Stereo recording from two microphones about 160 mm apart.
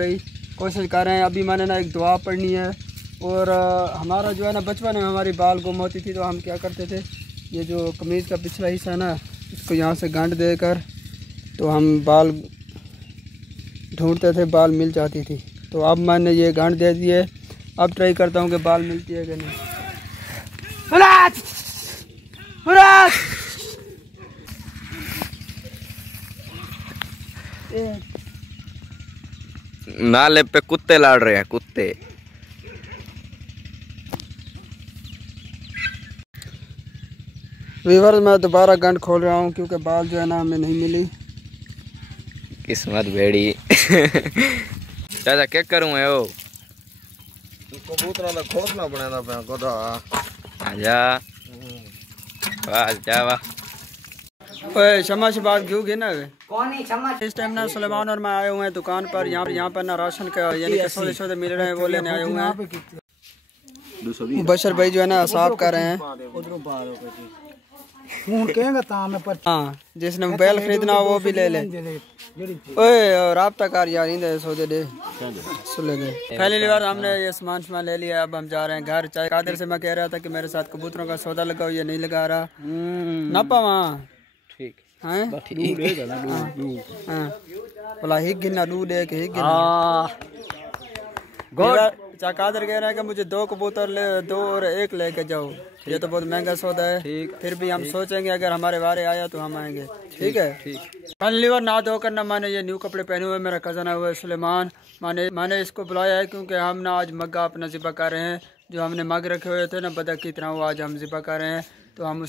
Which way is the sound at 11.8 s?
5° left (ahead or behind).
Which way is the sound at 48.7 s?
20° right (ahead or behind).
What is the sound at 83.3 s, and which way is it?
Speech, 25° left (ahead or behind).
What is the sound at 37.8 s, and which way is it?
Speech, 5° left (ahead or behind).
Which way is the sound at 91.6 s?
15° left (ahead or behind).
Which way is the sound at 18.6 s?
15° right (ahead or behind).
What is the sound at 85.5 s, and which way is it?
Speech, 45° right (ahead or behind).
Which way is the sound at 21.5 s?
15° right (ahead or behind).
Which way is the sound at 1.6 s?
15° right (ahead or behind).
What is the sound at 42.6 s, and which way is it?
Speech, 15° right (ahead or behind).